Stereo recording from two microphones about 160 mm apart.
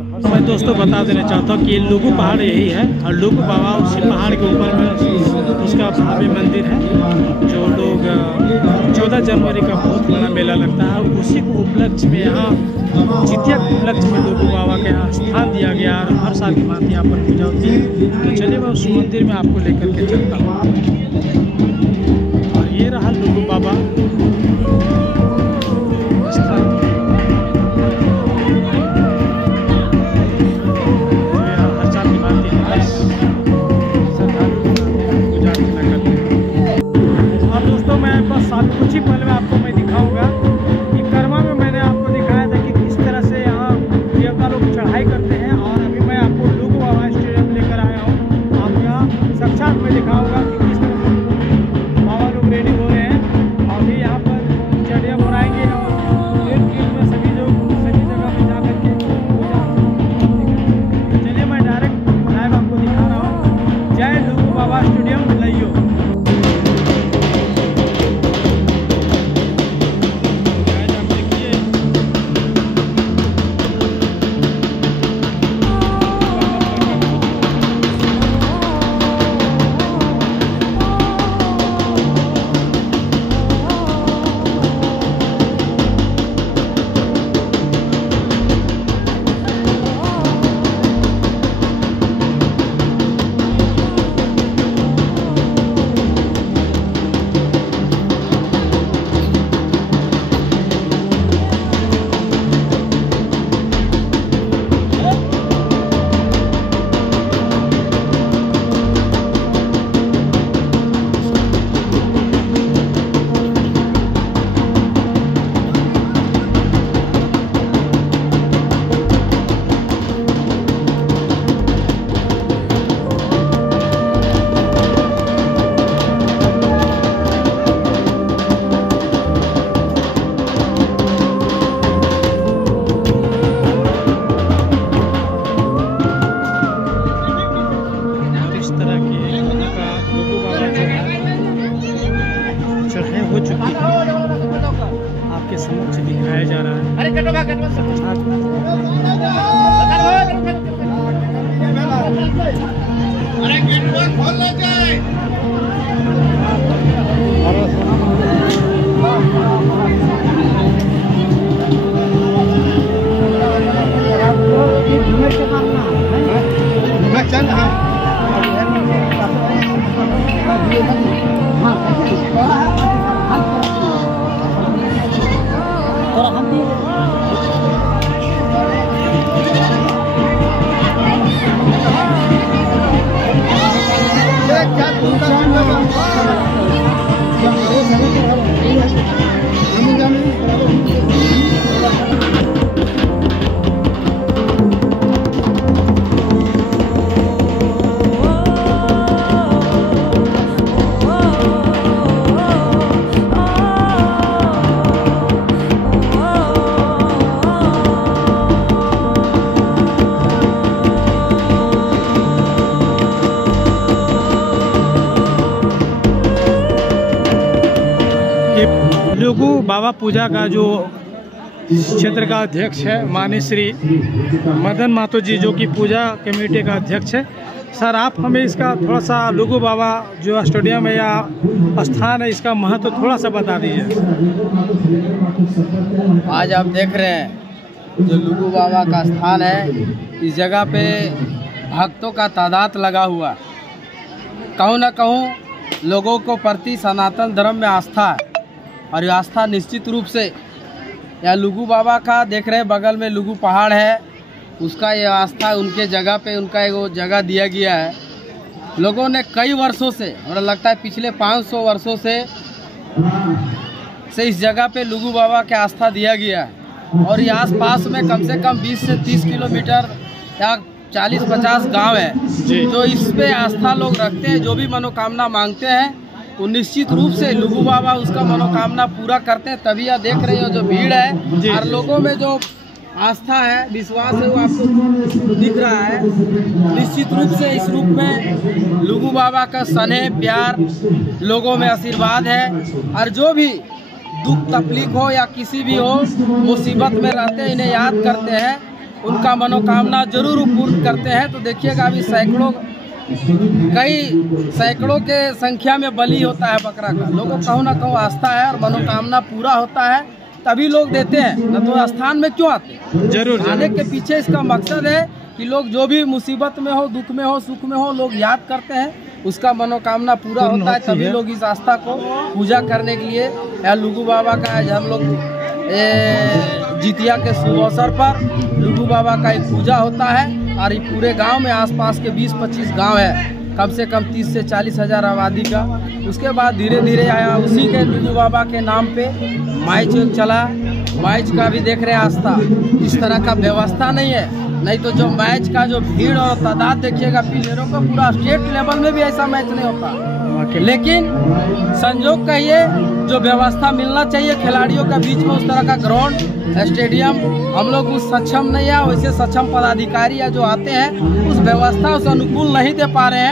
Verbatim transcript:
मैं दोस्तों बता देना चाहता हूँ कि लुगु पहाड़ यही है और लुगु बाबा उसी पहाड़ के ऊपर में उसका भव्य मंदिर है जो लोग चौदह जनवरी का बहुत बड़ा मेला लगता है। उसी को उपलक्ष्य में यहाँ जितिया के उपलक्ष्य में लुगु बाबा के यहाँ स्थान दिया गया और हर साल की भांति यहाँ पर पूजा होती है। तो चलिए मैं उस मंदिर में आपको लेकर के चलता हूँ। और ये रहा लुगु बाबा कुछ ही पल में आपको मैं दिखाऊंगा कि कर्मा में मैंने आपको दिखाया था कि किस तरह से यहाँ देवता लोग चढ़ाई करते हैं। और अभी मैं आपको लुगु बाबा स्टेडियम लेकर आया हूँ। आप यहाँ साक्षात में दिखाऊंगा कि किस तरह से बाबा लोग रेडी हो रहे हैं। अभी यहाँ पर चढ़िया बनाएंगे और रेड फील्ड में सभी लोग सभी जगह में जा करके चलिए मैं डायरेक्ट लाइव आपको दिखा रहा हूँ। जय लुगु बाबा स्टेडियम लइयो। हो चुकी है आपके समक्ष दिखाया जा रहा है। लुगु बाबा पूजा का जो क्षेत्र का अध्यक्ष है माननीय श्री मदन महतो जी, जो कि पूजा कमेटी का अध्यक्ष है। सर, आप हमें इसका थोड़ा सा लुगु बाबा जो स्टेडियम है या स्थान है, इसका महत्व तो थोड़ा सा बता दीजिए। आज आप देख रहे हैं जो लुगु बाबा का स्थान है, इस जगह पे भक्तों का तादाद लगा हुआ, कहूँ ना कहूँ लोगों को प्रति सनातन धर्म में आस्था है, और ये आस्था निश्चित रूप से या लुगु बाबा का देख रहे हैं, बगल में लुगु पहाड़ है, उसका ये आस्था उनके जगह पे उनका एक जगह दिया गया है। लोगों ने कई वर्षों से, मुझे लगता है पिछले पाँच सौ वर्षों से से इस जगह पे लुगु बाबा के आस्था दिया गया है। और ये आसपास में कम से कम बीस से तीस किलोमीटर या चालीस पचास गांव है जो इस पे आस्था लोग रखते हैं। जो भी मनोकामना मांगते हैं तो निश्चित रूप से लुगु बाबा उसका मनोकामना पूरा करते हैं। तभी आप देख रहे हो जो भीड़ है और लोगों में जो आस्था है, विश्वास है, वो आपको दिख रहा है। निश्चित रूप से इस रूप में लुगु बाबा का स्नेह प्यार, लोगों में आशीर्वाद है। और जो भी दुख तकलीफ हो या किसी भी हो मुसीबत में रहते हैं, इन्हें याद करते हैं, उनका मनोकामना जरूर पूर्ण करते हैं। तो देखिएगा अभी सैकड़ों कई सैकड़ों के संख्या में बलि होता है बकरा का। लोगों को कहूँ ना कहूँ आस्था है और मनोकामना पूरा होता है, तभी लोग देते हैं, न तो स्थान में क्यों आते हैं। जरूर आने के पीछे इसका मकसद है कि लोग जो भी मुसीबत में हो, दुख में हो, सुख में हो, लोग याद करते हैं, उसका मनोकामना पूरा होता है। तभी लोग इस आस्था को पूजा करने के लिए या लुगु बाबा का आज हम लोग जितिया के शुभ अवसर पर लुगु बाबा का एक पूजा होता है। और ये पूरे गांव में आसपास के बीस पच्चीस गांव है, कम से कम तीस से चालीस हज़ार आबादी का। उसके बाद धीरे धीरे आया उसी के लुगु बाबा के नाम पे माइच चला। माइच का भी देख रहे हैं आस्था, इस तरह का व्यवस्था नहीं है। नहीं तो जो मैच का जो भीड़ और तादाद देखिएगा प्लेयरों का, पूरा स्टेट लेवल में भी ऐसा मैच नहीं होता। लेकिन संजोग का ये जो व्यवस्था मिलना चाहिए खिलाड़ियों का बीच में, उस तरह का ग्राउंड स्टेडियम हम लोग उस सक्षम नहीं है। वैसे सक्षम पदाधिकारी या जो आते हैं उस व्यवस्था उस अनुकूल नहीं दे पा रहे हैं।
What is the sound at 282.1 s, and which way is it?
Speech, 25° right (ahead or behind).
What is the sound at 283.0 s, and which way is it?
A man's voice, 75° right (ahead or behind).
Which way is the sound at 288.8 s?
Centre (ahead or behind).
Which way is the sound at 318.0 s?
10° right (ahead or behind).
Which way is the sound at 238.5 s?
5° left (ahead or behind).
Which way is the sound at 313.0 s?
10° left (ahead or behind).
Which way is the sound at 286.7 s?
55° right (ahead or behind).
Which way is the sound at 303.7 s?
Centre (ahead or behind).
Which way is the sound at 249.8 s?
5° left (ahead or behind).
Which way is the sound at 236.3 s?
5° left (ahead or behind).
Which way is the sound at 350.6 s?
10° right (ahead or behind).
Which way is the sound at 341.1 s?
5° right (ahead or behind).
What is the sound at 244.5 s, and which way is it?
Speech, 5° left (ahead or behind).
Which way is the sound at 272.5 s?
5° left (ahead or behind).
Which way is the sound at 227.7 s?
5° left (ahead or behind).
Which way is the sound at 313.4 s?
5° right (ahead or behind).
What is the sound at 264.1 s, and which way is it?
Speech, centre (ahead or behind).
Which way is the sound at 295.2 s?
10° left (ahead or behind).